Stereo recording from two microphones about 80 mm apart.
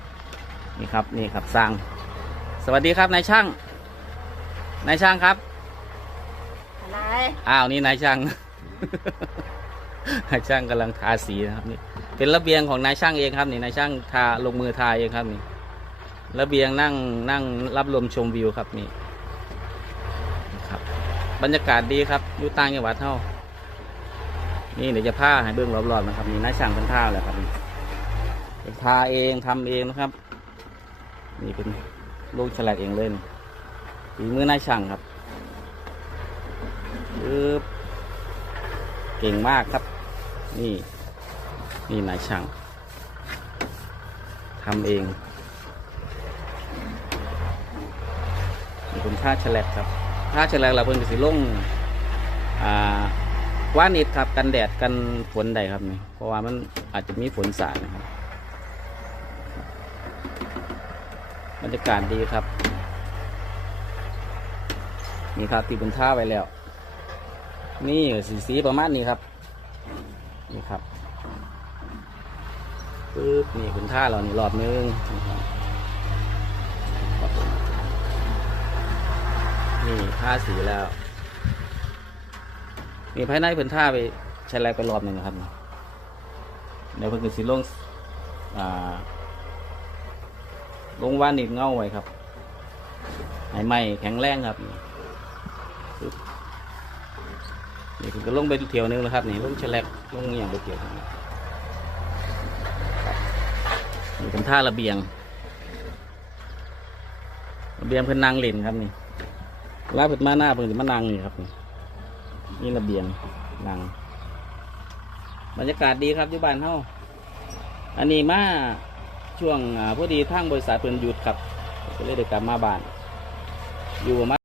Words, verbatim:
นี่ครับนี่ครับสร้างสวัสดีครับนายช่างนายช่างครับอะไรอ้าวนี่นายช่าง นายช่างกำลังทาสีนะครับนี่เป็นระเบียงของนายช่างเองครับนี่นายช่างทาลงมือทาเองครับนี่ระเบียงนั่งนั่งรับลมชมวิวครับนี่ครับบรรยากาศดีครับอยู่ต่างจังหวัดเท่านี่เดี๋ยวจะผ้าให้เบื้องรอบๆนะครับนี่นายช่างเป็นท่าเลยครับเป็นทาเองทำเองนะครับนี่เป็นลูกฉลาดเองเล่นฝีมือนายช่างครับเก่งมากครับนี่นี่นายช่างทำเองมีคุณค่าฉลาดครับค่าฉลาดเราเพิ่งจะสีลงอ่าว่านิดครับกันแดดกันฝนใดครับนี่เพราะว่ามันอาจจะมีฝนสาดนะครับบรรยากาศดีครับนี่ครับตีบนท่าไว้แล้วนี่สีสีประมาณนี้ครับนี่ครับปึ๊บนี่บนท่าเรานี่รอบนึงนี่ท่าสีแล้วนี่ภายในเพิ่นท่าไปใช้แรงไปรอบหนึ่งนะครับเดี๋ยวเพิ่นจะสีลงอ่าลงว่านิดเงาไว้ครับให้ไม้แข็งแรงครับนี่เพิ่นก็ลงไปเที่ยวนึงแล้วครับนี่ลงแฉลกลงอย่างไปเที่ยวนี่เป็นท่าระเบียงระเบียงเพิ่นนางเล่นครับนี่ลาเพิ่นมาหน้าเพิ่นจะมานั่งนี่ครับนี่นี่ระเบียงนั่งบรรยากาศดีครับอยู่บ้านเฮาอันนี้มาช่วงพอดีทางบริษัทเพิ่นหยุดครับก็เลยได้กลับมาบ้านอยู่มา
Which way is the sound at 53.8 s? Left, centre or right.
Centre.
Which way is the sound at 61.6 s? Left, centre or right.
Centre.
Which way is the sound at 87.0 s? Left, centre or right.
Centre.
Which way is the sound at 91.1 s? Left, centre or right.
Centre.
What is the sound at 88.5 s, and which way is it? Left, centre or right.
Speech, centre.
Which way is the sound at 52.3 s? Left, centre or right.
Centre.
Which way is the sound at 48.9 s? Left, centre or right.
Centre.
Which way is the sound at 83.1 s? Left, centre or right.
Centre.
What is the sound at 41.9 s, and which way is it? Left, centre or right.
Speech, centre.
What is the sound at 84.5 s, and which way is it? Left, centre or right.
A man's voice, centre.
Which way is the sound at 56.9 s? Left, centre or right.
Centre.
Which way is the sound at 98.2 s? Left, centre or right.
Centre.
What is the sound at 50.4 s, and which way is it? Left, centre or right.
Speech, centre.